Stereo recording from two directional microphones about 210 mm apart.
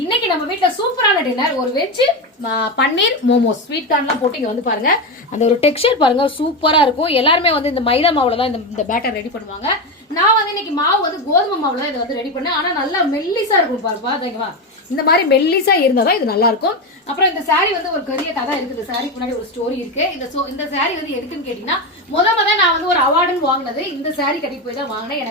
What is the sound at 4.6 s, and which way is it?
A woman's voice, 40° left (ahead or behind).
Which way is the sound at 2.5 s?
50° left (ahead or behind).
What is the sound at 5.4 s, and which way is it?
Speech, 30° left (ahead or behind).